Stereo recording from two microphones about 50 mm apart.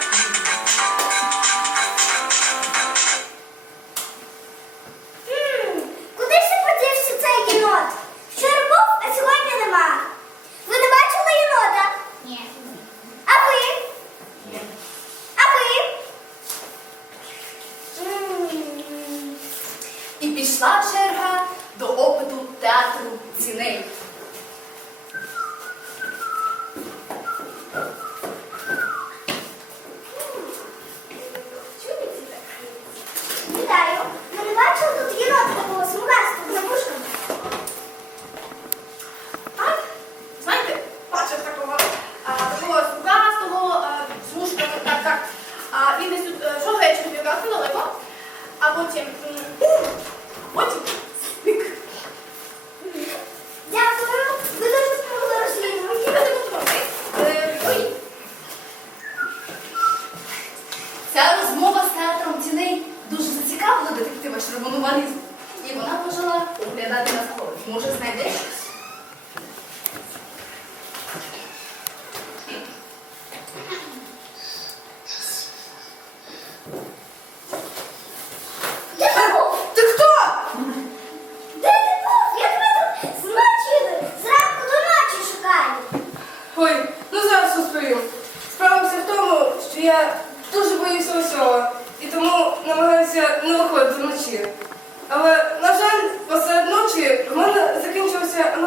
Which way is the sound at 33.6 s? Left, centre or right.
Centre.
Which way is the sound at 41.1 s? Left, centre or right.
Centre.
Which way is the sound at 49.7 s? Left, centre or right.
Centre.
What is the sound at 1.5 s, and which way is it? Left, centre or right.
Music, centre.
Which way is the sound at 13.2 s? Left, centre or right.
Centre.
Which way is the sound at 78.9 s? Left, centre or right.
Centre.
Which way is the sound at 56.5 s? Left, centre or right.
Centre.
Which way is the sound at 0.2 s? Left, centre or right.
Centre.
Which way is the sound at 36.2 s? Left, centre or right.
Centre.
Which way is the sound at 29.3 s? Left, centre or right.
Centre.